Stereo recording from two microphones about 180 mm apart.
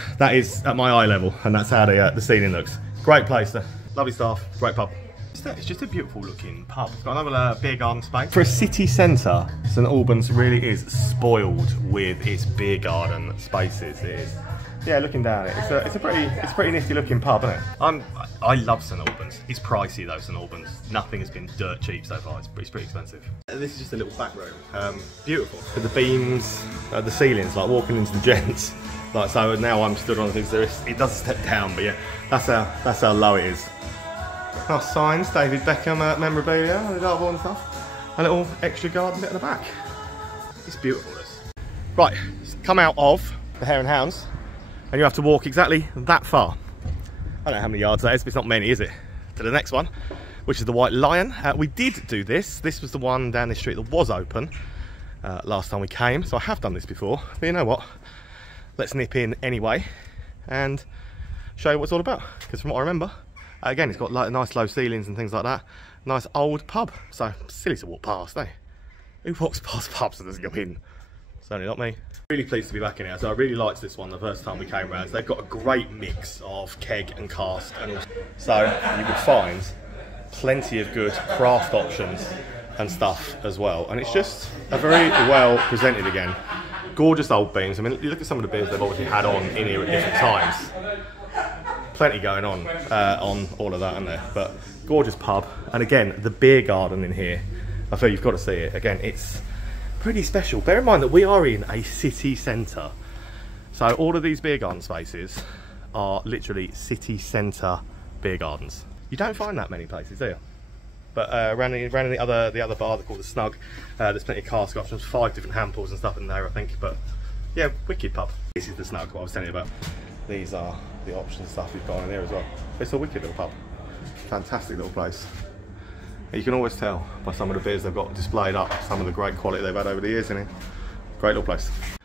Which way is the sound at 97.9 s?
Centre (ahead or behind).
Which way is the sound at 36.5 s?
15° left (ahead or behind).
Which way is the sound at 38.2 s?
Centre (ahead or behind).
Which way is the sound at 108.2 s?
5° right (ahead or behind).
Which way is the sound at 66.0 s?
Centre (ahead or behind).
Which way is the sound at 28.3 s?
Centre (ahead or behind).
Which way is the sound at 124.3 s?
25° right (ahead or behind).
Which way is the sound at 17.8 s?
5° right (ahead or behind).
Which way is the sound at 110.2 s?
10° right (ahead or behind).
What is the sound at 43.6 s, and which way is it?
Speech, 20° left (ahead or behind).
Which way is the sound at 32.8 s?
20° right (ahead or behind).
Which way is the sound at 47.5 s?
20° right (ahead or behind).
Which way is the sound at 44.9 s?
10° right (ahead or behind).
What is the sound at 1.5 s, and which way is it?
Speech, 20° right (ahead or behind).